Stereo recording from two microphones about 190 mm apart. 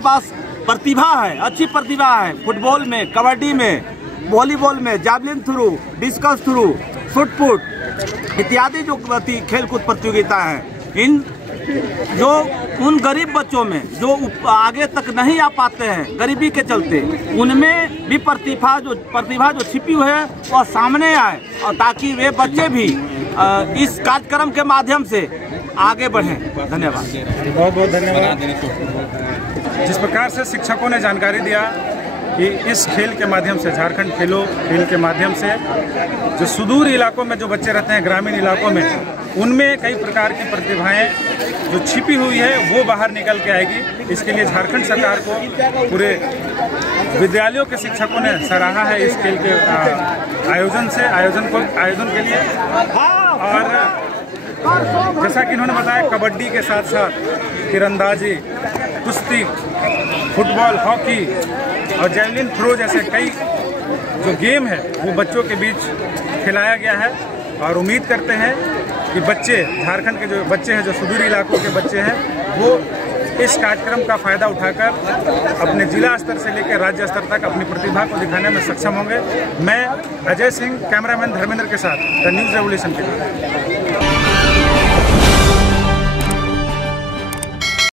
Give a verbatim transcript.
पास प्रतिभा है, अच्छी प्रतिभा है फुटबॉल में, कबड्डी में, वॉलीबॉल में, javelin through, discuss through, shot put इत्यादि जो खेलकूद प्रतियोगिता है, इन जो उन गरीब बच्चों में जो आगे तक नहीं आ पाते हैं गरीबी के चलते, उनमें भी प्रतिभा जो प्रतिभा जो छिपी हुई है वह सामने आए और ताकि वे बच्चे भी इस कार्यक्रम के माध्यम से आगे बढ़ें। धन्यवाद, बहुत बहुत धन्यवाद। जिस प्रकार से शिक्षकों ने जानकारी दिया कि इस खेल के माध्यम से, झारखंड खेलो खेल के माध्यम से जो सुदूर इलाकों में जो बच्चे रहते हैं, ग्रामीण इलाकों में, उनमें कई प्रकार की प्रतिभाएं जो छिपी हुई है वो बाहर निकल के आएगी। इसके लिए झारखंड सरकार को, पूरे विद्यालयों के शिक्षकों ने सराहा है इस खेल के आयोजन से आयोजन को आयोजन के लिए। और जैसा कि इन्होंने बताया, कबड्डी के साथ साथ तीरंदाजी, कुश्ती, फुटबॉल, हॉकी और जैवलिन थ्रो जैसे कई जो गेम है वो बच्चों के बीच खिलाया गया है। और उम्मीद करते हैं कि बच्चे, झारखंड के जो बच्चे हैं, जो सुदूर इलाकों के बच्चे हैं, वो इस कार्यक्रम का फ़ायदा उठाकर अपने जिला स्तर से लेकर राज्य स्तर तक अपनी प्रतिभा को दिखाने में सक्षम होंगे। मैं अजय सिंह, कैमरामैन धर्मेंद्र के साथ द न्यूज़ रेवोल्यूशन के लिए।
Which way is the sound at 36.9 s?
Centre (ahead or behind).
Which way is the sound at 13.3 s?
Centre (ahead or behind).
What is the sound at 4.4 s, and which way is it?
A man's voice, 20° right (ahead or behind).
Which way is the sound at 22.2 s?
5° left (ahead or behind).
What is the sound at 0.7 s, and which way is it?
Speech, 10° left (ahead or behind).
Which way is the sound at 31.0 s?
Centre (ahead or behind).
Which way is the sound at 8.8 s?
5° right (ahead or behind).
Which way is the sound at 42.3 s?
10° right (ahead or behind).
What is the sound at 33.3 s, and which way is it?
A man's voice, centre (ahead or behind).